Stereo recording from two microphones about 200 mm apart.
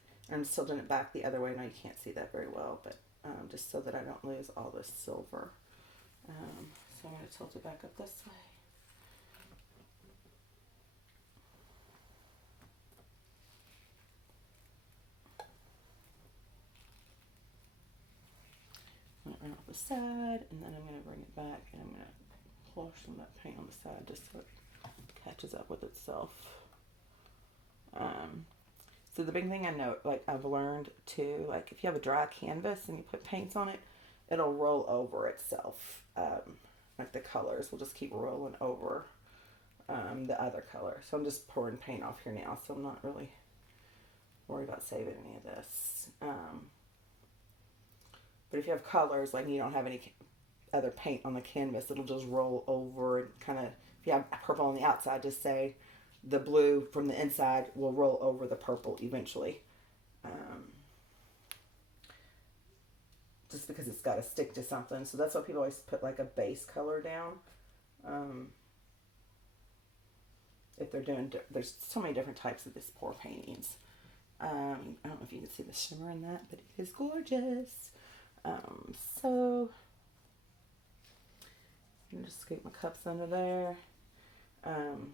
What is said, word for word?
I'm still doing it back the other way. Now you can't see that very well, but um, just so that I don't lose all this silver. Um, so I'm going to tilt it back up this way. Right off the side, and then I'm going to bring it back, and I'm going to pull some of that paint on the side just so it catches up with itself. Um, so the big thing I know, like I've learned too, like if you have a dry canvas and you put paints on it, it'll roll over itself. Um, like the colors will just keep rolling over um, the other color. So I'm just pouring paint off here now, so I'm not really worried about saving any of this. Um, But if you have colors, like you don't have any other paint on the canvas, it'll just roll over and kind of, if you have purple on the outside, just say the blue from the inside will roll over the purple eventually. Um, just because it's got to stick to something. So that's why people always put like a base color down. Um, if they're doing, there's so many different types of this pour paintings. Um, I don't know if you can see the shimmer in that, but it is gorgeous. Um, so I'm just scoop my cups under there. Um,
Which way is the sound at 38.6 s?
30° right (ahead or behind).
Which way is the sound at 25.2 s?
30° right (ahead or behind).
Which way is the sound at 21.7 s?
30° right (ahead or behind).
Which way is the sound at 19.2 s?
25° right (ahead or behind).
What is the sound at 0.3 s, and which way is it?
Speech, 35° right (ahead or behind).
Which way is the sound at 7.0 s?
20° right (ahead or behind).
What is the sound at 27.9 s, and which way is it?
Speech, 30° right (ahead or behind).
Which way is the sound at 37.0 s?
35° right (ahead or behind).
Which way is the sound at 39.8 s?
35° right (ahead or behind).